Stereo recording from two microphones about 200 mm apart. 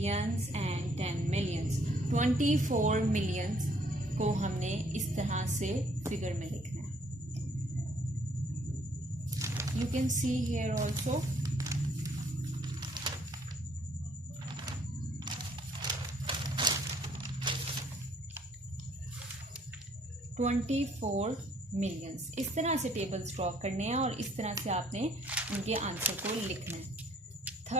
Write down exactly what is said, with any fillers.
millions and ten millions, twenty-four millions को हमने इस तरह से फिगर में लिखना है. You can see here also. twenty-four millions इस तरह से टेबल्स ड्रॉ करने हैं और इस तरह से आपने इनके आंसर को लिखना है.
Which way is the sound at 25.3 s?
5° right (ahead or behind).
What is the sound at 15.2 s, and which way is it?
Clip-clop, 20° right (ahead or behind).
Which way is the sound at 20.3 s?
35° right (ahead or behind).